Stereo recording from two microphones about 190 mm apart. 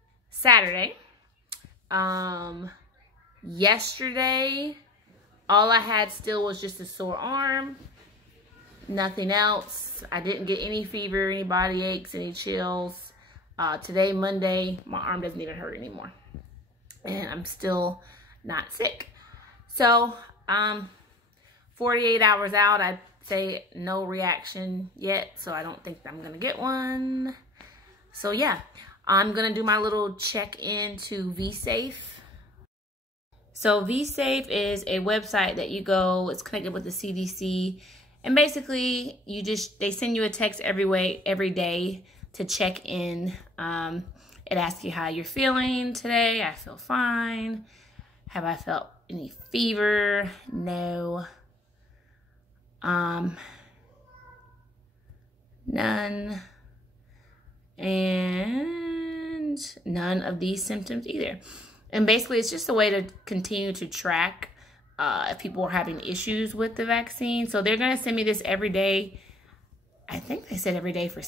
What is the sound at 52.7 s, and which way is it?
Speech, centre (ahead or behind).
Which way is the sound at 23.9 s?
20° right (ahead or behind).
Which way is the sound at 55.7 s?
Centre (ahead or behind).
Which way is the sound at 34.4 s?
Centre (ahead or behind).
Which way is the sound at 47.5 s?
Centre (ahead or behind).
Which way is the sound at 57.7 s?
Centre (ahead or behind).